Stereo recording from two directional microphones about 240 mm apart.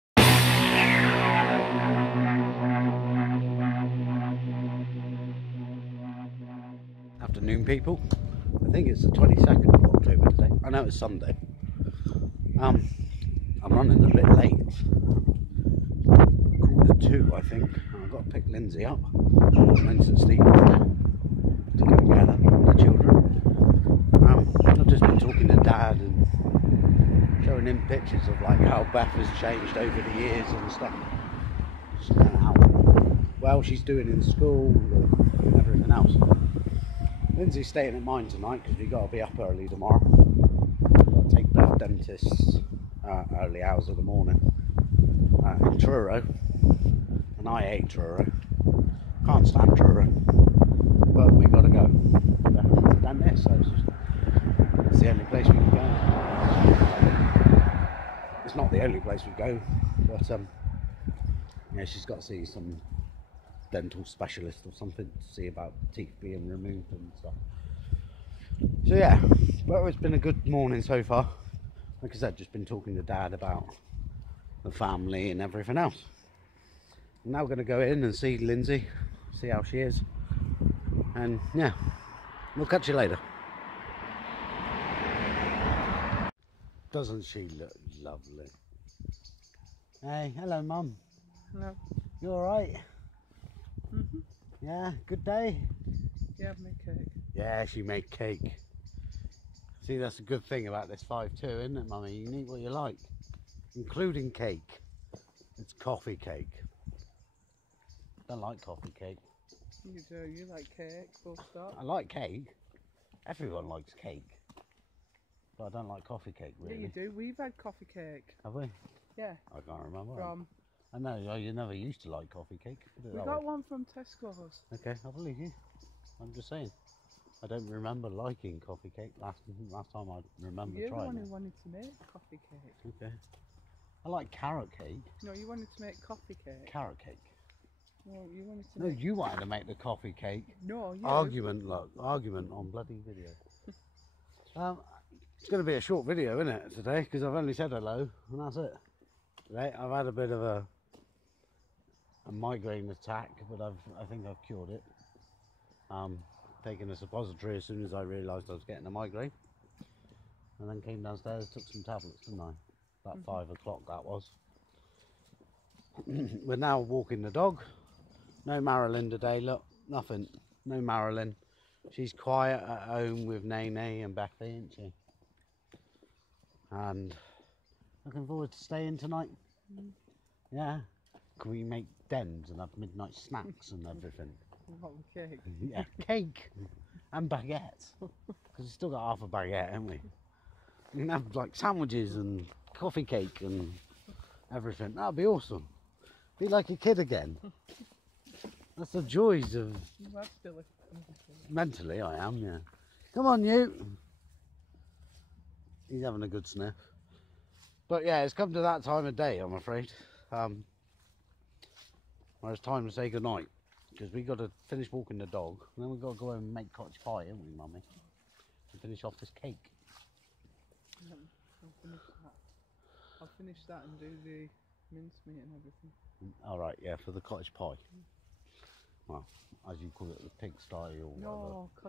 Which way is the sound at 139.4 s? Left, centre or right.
Centre.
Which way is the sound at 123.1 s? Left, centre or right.
Centre.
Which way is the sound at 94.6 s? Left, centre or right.
Centre.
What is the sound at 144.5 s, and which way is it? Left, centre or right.
Speech, centre.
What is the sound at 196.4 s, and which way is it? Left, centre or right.
Speech, centre.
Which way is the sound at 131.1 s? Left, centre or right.
Centre.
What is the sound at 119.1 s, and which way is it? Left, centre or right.
Speech, centre.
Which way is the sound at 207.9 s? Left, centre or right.
Centre.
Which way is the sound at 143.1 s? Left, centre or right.
Right.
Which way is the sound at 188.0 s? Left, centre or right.
Centre.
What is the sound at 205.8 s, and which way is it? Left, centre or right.
Speech, centre.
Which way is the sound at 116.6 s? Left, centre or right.
Centre.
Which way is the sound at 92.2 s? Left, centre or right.
Centre.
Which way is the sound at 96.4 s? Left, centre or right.
Centre.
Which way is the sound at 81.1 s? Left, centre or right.
Centre.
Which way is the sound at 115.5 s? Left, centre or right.
Centre.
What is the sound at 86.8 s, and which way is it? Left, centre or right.
Speech, centre.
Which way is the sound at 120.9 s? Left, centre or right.
Centre.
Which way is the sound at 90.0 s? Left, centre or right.
Centre.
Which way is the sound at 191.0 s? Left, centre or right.
Centre.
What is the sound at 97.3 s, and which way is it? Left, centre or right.
Speech, centre.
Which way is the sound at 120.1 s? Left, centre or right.
Centre.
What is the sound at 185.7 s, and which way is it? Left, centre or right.
Speech, centre.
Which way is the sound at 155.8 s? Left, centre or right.
Centre.